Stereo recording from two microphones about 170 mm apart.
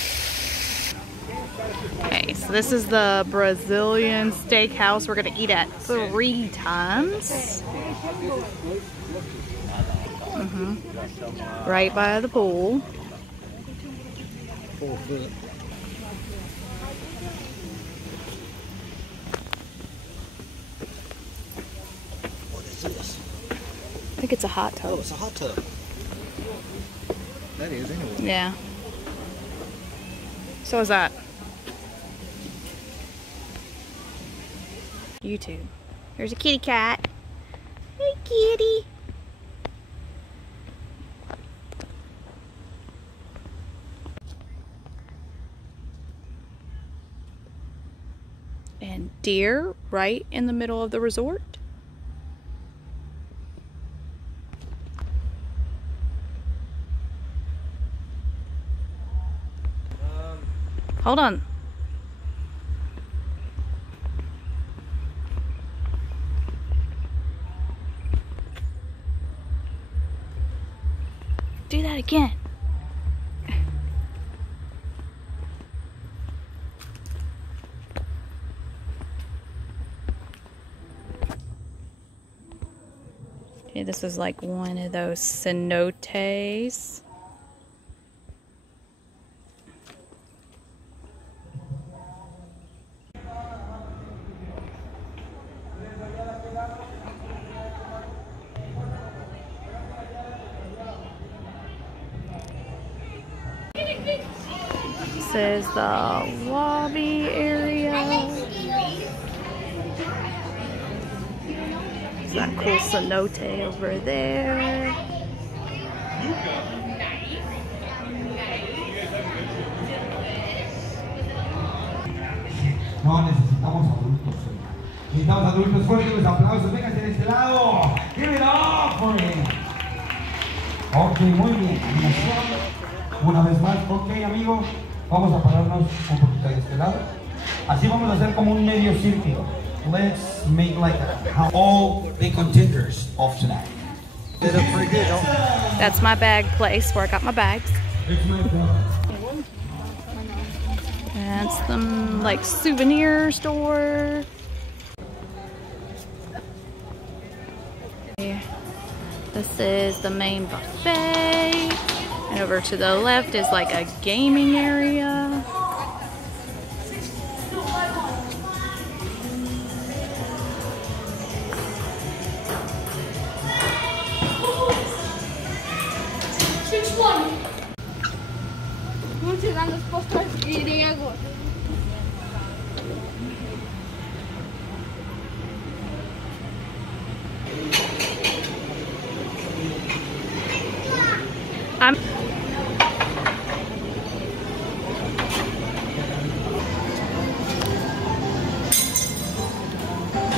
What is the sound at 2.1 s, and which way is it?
Speech, 5° left (ahead or behind).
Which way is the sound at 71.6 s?
5° left (ahead or behind).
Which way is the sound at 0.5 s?
65° right (ahead or behind).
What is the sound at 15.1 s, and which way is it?
Speech, 65° left (ahead or behind).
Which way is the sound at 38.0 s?
Centre (ahead or behind).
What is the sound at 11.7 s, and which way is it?
Speech, 5° left (ahead or behind).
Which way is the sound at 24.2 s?
10° right (ahead or behind).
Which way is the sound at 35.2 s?
5° right (ahead or behind).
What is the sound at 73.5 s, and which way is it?
Music, 5° left (ahead or behind).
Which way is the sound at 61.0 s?
5° left (ahead or behind).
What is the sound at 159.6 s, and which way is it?
Speech, 5° left (ahead or behind).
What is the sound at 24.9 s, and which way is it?
Speech, 40° right (ahead or behind).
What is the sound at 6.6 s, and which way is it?
Speech, 15° right (ahead or behind).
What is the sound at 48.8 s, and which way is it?
A woman's voice, centre (ahead or behind).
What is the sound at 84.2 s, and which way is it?
A woman's voice, centre (ahead or behind).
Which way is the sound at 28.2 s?
Centre (ahead or behind).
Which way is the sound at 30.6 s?
15° right (ahead or behind).